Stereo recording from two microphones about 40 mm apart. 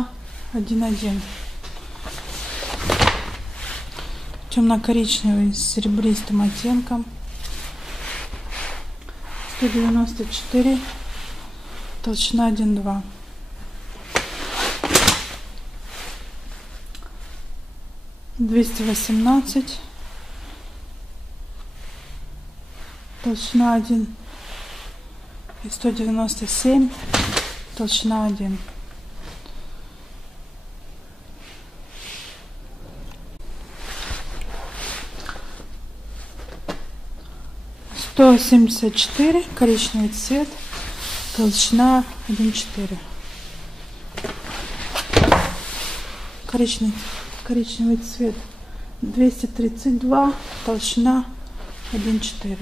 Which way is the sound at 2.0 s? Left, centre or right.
Centre.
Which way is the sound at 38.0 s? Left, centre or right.
Centre.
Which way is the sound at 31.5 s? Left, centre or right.
Centre.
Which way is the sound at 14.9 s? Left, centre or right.
Centre.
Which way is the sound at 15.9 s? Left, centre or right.
Centre.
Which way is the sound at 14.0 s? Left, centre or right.
Centre.